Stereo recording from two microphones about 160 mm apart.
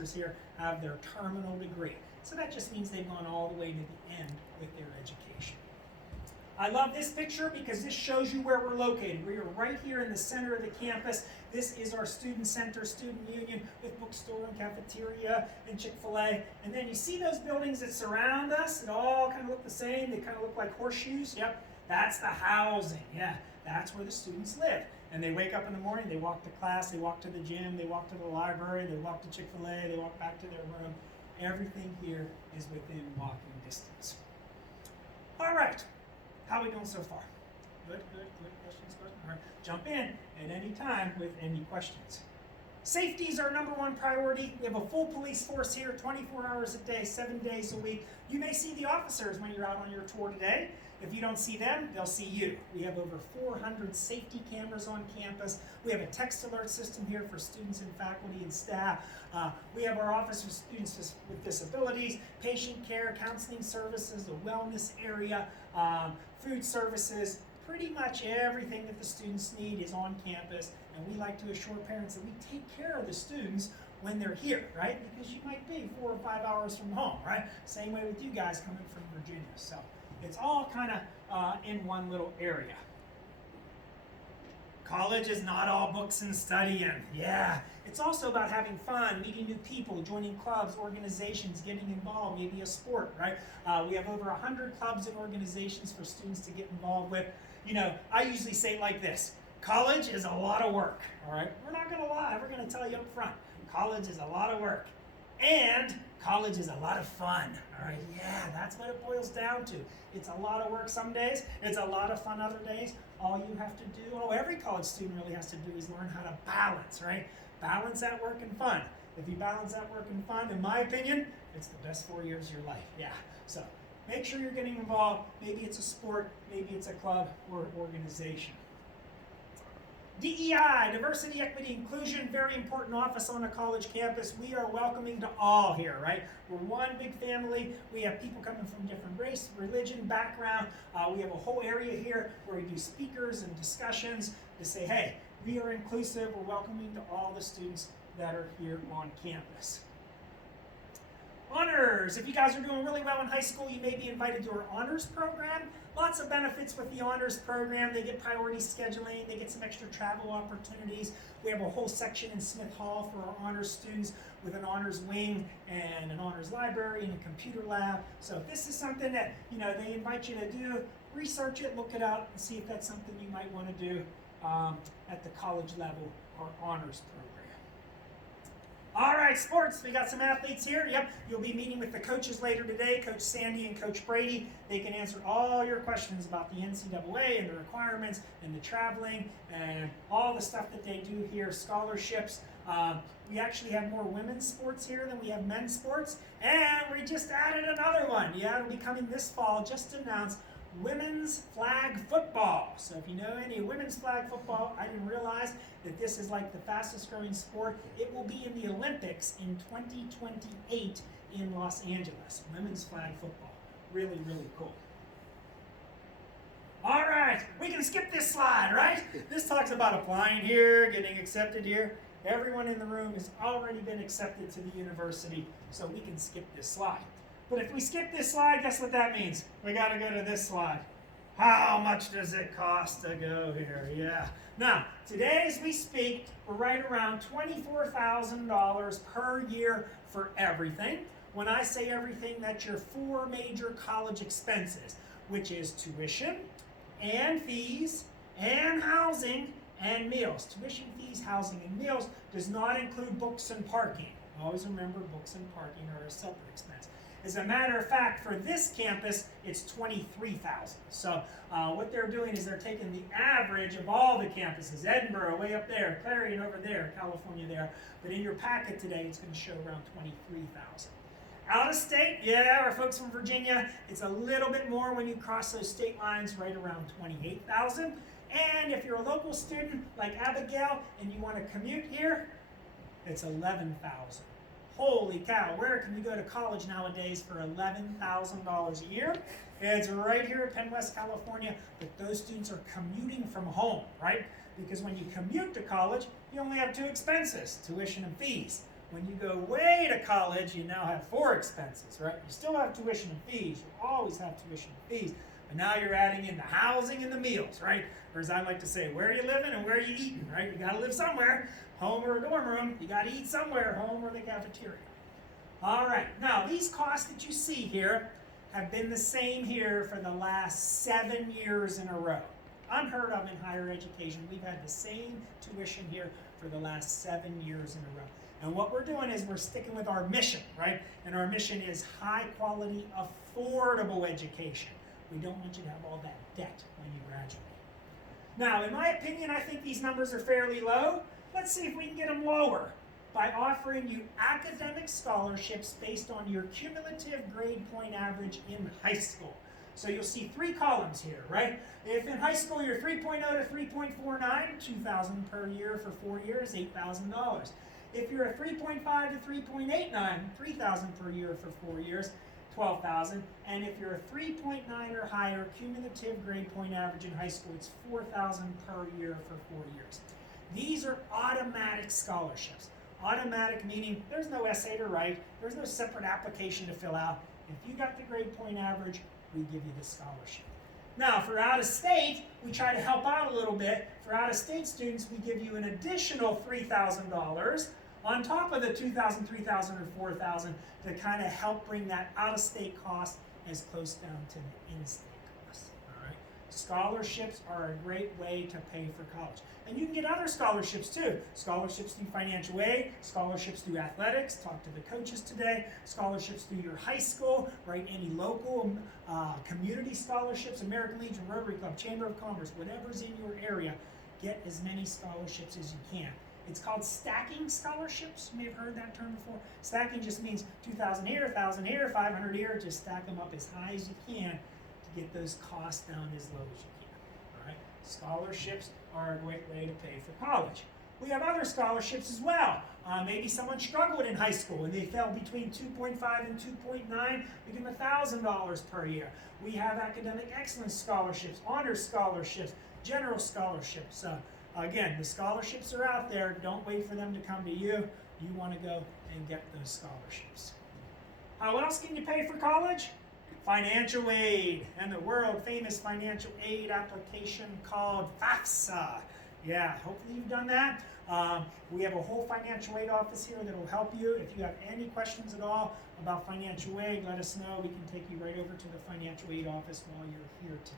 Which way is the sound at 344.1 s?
30° right (ahead or behind).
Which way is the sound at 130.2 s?
25° right (ahead or behind).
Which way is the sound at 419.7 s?
20° right (ahead or behind).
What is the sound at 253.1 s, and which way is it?
Speech, 25° right (ahead or behind).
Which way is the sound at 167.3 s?
25° right (ahead or behind).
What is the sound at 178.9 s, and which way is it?
Speech, 25° right (ahead or behind).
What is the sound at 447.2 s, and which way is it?
A man's voice, 25° right (ahead or behind).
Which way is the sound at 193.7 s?
20° right (ahead or behind).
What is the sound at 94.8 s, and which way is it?
Speech, 25° right (ahead or behind).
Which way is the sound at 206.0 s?
25° right (ahead or behind).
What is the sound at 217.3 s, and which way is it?
Speech, 25° right (ahead or behind).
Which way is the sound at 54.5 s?
25° right (ahead or behind).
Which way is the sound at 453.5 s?
25° right (ahead or behind).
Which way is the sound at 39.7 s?
20° right (ahead or behind).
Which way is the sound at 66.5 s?
25° right (ahead or behind).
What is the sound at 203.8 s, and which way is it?
A woman's voice, 25° right (ahead or behind).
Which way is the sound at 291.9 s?
20° right (ahead or behind).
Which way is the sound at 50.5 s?
25° right (ahead or behind).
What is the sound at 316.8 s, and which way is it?
Speech, 25° right (ahead or behind).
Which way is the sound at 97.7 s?
25° right (ahead or behind).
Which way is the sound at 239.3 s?
20° right (ahead or behind).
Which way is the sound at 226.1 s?
25° right (ahead or behind).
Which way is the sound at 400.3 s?
25° right (ahead or behind).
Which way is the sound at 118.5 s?
25° right (ahead or behind).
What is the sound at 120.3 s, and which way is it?
A woman's voice, 30° right (ahead or behind).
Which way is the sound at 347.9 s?
30° right (ahead or behind).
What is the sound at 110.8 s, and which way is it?
Speech, 25° right (ahead or behind).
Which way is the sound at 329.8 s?
25° right (ahead or behind).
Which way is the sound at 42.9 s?
25° right (ahead or behind).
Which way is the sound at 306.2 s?
25° right (ahead or behind).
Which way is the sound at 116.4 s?
25° right (ahead or behind).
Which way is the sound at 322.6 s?
25° right (ahead or behind).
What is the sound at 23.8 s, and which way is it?
A woman's voice, 25° right (ahead or behind).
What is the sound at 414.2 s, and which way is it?
A woman's voice, 25° right (ahead or behind).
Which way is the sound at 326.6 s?
20° right (ahead or behind).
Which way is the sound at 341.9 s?
20° right (ahead or behind).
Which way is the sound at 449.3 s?
25° right (ahead or behind).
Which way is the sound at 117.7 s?
25° right (ahead or behind).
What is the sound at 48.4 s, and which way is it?
A woman's voice, 25° right (ahead or behind).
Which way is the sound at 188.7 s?
25° right (ahead or behind).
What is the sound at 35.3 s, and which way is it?
A woman's voice, 25° right (ahead or behind).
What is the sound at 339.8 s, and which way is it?
A man's voice, 20° right (ahead or behind).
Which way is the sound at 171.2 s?
25° right (ahead or behind).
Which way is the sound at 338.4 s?
30° right (ahead or behind).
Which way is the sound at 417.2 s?
20° right (ahead or behind).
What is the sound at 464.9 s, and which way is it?
Speech, 25° right (ahead or behind).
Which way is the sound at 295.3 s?
25° right (ahead or behind).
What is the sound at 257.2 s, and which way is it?
Speech, 20° right (ahead or behind).